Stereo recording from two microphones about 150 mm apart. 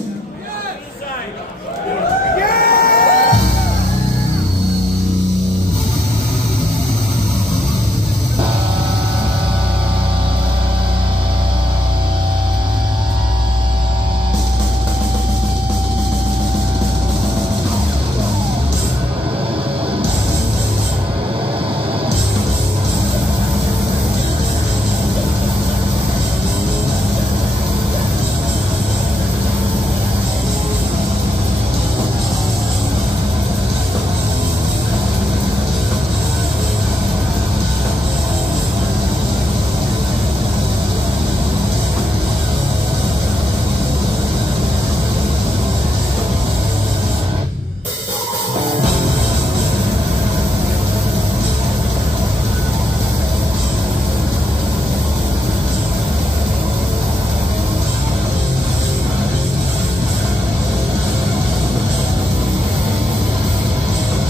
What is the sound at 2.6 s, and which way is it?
Crowd, 85° left.